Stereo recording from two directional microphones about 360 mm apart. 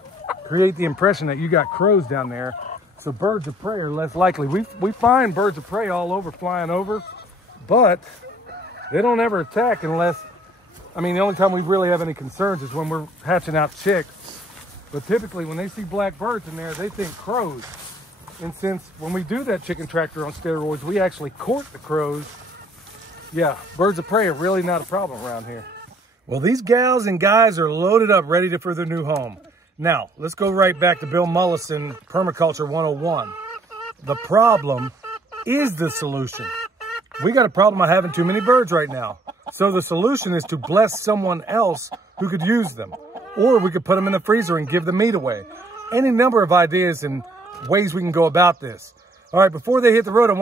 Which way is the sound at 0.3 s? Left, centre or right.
Centre.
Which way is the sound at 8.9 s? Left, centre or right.
Centre.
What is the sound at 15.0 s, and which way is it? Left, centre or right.
Speech, centre.